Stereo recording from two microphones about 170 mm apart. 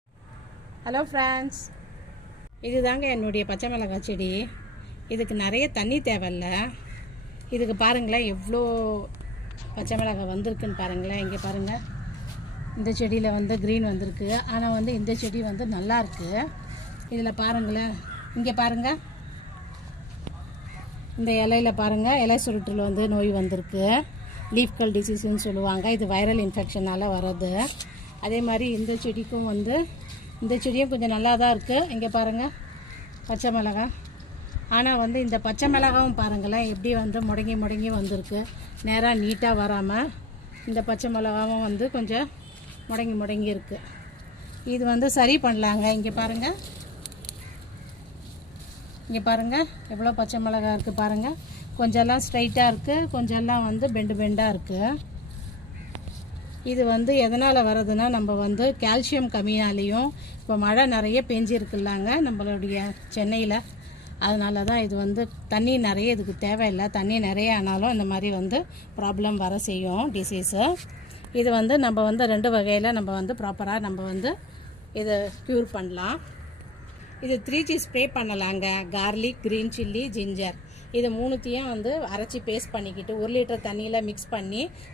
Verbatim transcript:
Hello friends, இதுதாங்க என்னுடைய பச்சை மிளகாய் செடி. இதுக்கு நிறைய தண்ணி தேவையில்ல. இதுக்கு பாருங்களேன் எவ்வளோ பச்சை மிளகாய் வந்திருக்குன்னு பாருங்களேன். இங்கே பாருங்கள், இந்த செடியில் வந்து க்ரீன் வந்திருக்கு. ஆனால் வந்து இந்த செடி வந்து நல்லாயிருக்கு. இதில் பாருங்களேன், இங்கே பாருங்கள், இந்த இலையில் பாருங்கள், இலை சுருட்டில் வந்து நோய் வந்திருக்கு. லீஃப் கல் டிசீஸ்ன்னு சொல்லுவாங்க. இது வைரல் இன்ஃபெக்ஷனால் வர்றது. அதே மாதிரி இந்த செடிக்கும் வந்து இந்த செடியும் கொஞ்சம் நல்லா தான் இருக்குது. இங்கே பாருங்கள் பச்சை மிளகாய். ஆனால் வந்து இந்த பச்சை மிளகாவும் பாருங்களேன் எப்படி வந்து முடங்கி முடங்கி வந்திருக்கு. நேராக நீட்டாக வராமல் இந்த பச்சை மிளகாவும் வந்து கொஞ்சம் முடங்கி முடங்கி இருக்குது. இது வந்து சரி பண்ணலாங்க. இங்கே பாருங்கள், இங்கே பாருங்கள் எவ்வளோ பச்சை மிளகாய் இருக்குது பாருங்கள். கொஞ்சம்லாம் ஸ்ட்ரைட்டாக இருக்குது, கொஞ்சம்லாம் வந்து பெண்டு பெண்டாக இருக்குது. இது வந்து எதனால் வருதுன்னா, நம்ம வந்து கால்சியம் கம்மியாலேயும் இப்போ மழை நிறைய பெஞ்சிருக்குல்லாங்க நம்மளுடைய சென்னையில். அதனால தான் இது வந்து தண்ணி நிறைய இதுக்கு தேவையில்லை. தண்ணி நிறைய ஆனாலும் இந்த மாதிரி வந்து ப்ராப்ளம் வர செய்யும், டிசீஸு. இது வந்து நம்ம வந்து ரெண்டு வகையில் நம்ம வந்து ப்ராப்பராக நம்ம வந்து இதை க்யூர் பண்ணலாம். இது த்ரீ ஜி ஸ்ப்ரே பண்ணலாங்க. கார்லிக், க்ரீன் சில்லி, ஜிஞ்சர் இது மூணுத்தையும் வந்து அரைச்சி பேஸ்ட் பண்ணிக்கிட்டு ஒரு லிட்டர் தண்ணியில் மிக்ஸ் பண்ணி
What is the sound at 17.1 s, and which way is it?
Speech, 65° left (ahead or behind).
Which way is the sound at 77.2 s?
40° left (ahead or behind).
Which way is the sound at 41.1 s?
60° left (ahead or behind).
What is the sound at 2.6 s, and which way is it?
A woman's voice, 80° left.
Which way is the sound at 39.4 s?
90° left.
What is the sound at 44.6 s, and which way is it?
Speech, 60° left (ahead or behind).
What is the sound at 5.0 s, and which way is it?
A woman's voice, 70° left (ahead or behind).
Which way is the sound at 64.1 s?
85° left.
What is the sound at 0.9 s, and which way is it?
A woman's voice, 25° right (ahead or behind).